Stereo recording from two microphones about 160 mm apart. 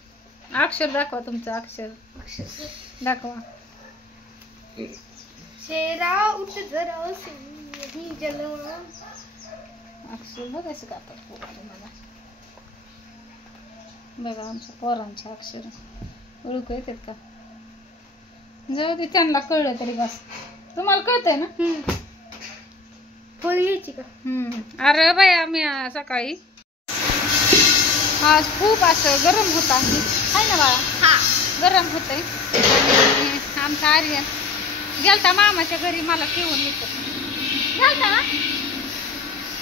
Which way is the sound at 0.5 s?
10° left (ahead or behind).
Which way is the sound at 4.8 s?
30° right (ahead or behind).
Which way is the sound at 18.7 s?
30° left (ahead or behind).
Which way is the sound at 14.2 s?
30° left (ahead or behind).